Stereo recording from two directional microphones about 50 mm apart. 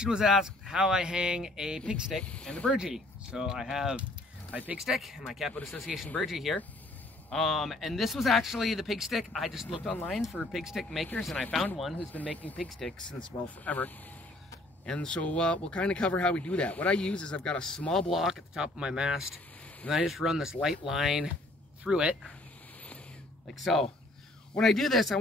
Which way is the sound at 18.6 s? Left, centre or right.
Centre.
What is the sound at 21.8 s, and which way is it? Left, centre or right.
Speech, right.